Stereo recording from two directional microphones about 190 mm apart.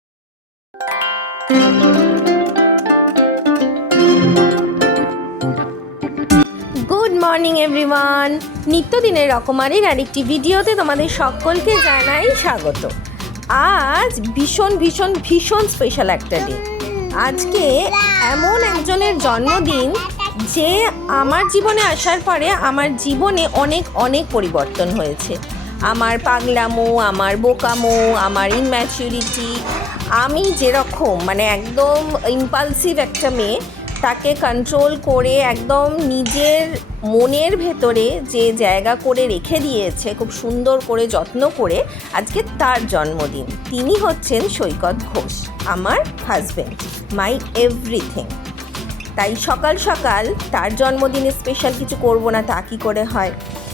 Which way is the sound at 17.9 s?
20° left (ahead or behind).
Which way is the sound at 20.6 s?
10° left (ahead or behind).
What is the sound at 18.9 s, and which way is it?
Speech, 5° left (ahead or behind).